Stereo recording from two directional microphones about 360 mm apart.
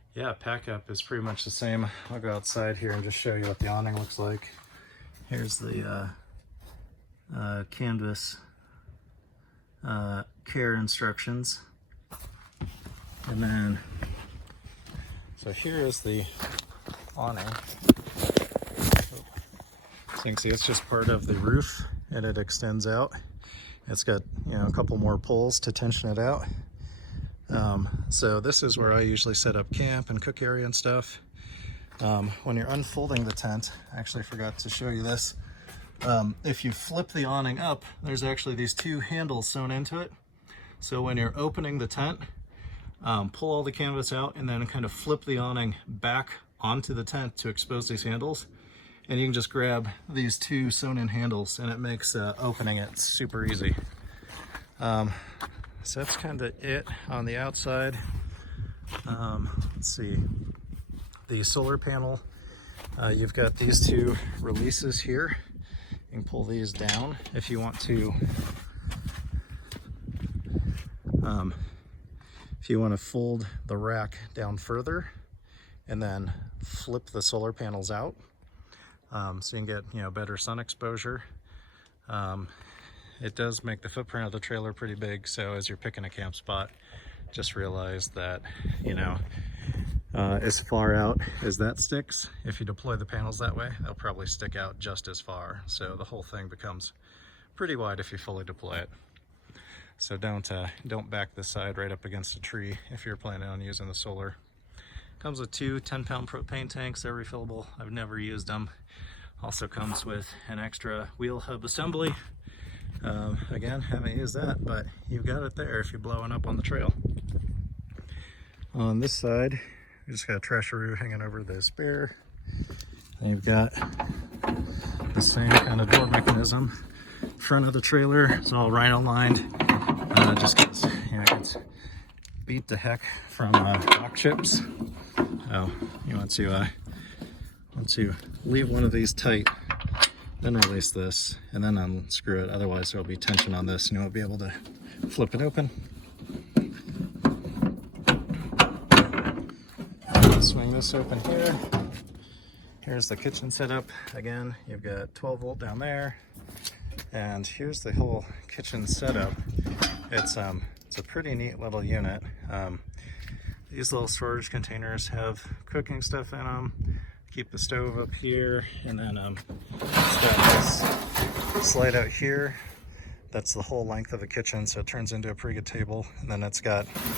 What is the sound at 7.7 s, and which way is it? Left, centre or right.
Speech, centre.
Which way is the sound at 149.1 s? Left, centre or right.
Centre.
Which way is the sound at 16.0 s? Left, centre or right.
Centre.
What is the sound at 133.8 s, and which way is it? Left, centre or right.
Speech, centre.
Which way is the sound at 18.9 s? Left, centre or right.
Centre.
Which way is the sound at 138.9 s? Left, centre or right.
Centre.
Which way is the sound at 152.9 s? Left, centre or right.
Centre.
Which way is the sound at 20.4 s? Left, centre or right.
Right.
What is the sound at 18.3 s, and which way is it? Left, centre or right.
Walk, centre.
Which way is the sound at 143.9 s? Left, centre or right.
Left.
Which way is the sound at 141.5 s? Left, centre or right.
Left.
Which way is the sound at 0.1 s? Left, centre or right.
Centre.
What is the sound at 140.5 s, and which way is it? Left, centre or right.
Speech, centre.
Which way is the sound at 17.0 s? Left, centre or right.
Centre.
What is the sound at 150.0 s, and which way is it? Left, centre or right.
Door, centre.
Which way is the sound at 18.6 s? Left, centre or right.
Centre.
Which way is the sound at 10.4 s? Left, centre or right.
Centre.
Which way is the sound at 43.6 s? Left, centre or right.
Centre.